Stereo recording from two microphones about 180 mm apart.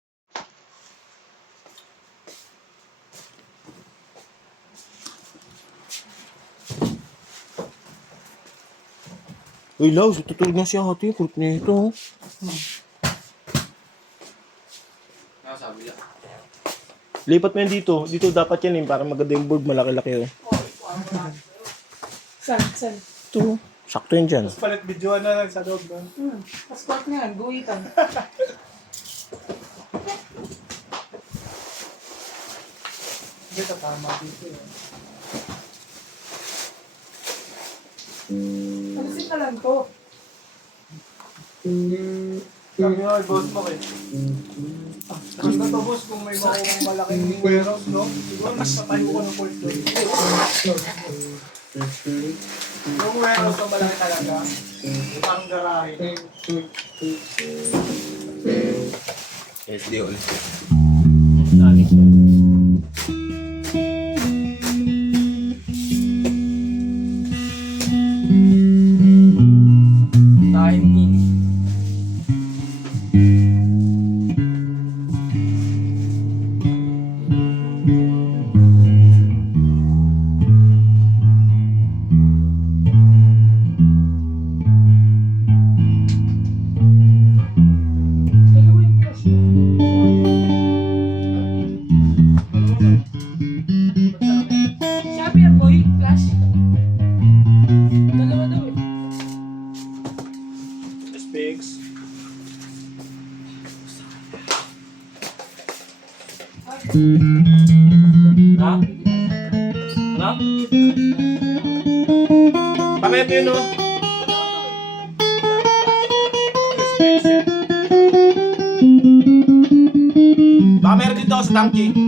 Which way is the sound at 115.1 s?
20° right (ahead or behind).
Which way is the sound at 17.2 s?
Centre (ahead or behind).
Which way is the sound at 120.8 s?
5° left (ahead or behind).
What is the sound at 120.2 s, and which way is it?
Music, 20° right (ahead or behind).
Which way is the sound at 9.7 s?
30° left (ahead or behind).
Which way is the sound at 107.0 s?
15° right (ahead or behind).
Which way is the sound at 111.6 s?
15° right (ahead or behind).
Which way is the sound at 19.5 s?
15° left (ahead or behind).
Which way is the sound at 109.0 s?
15° right (ahead or behind).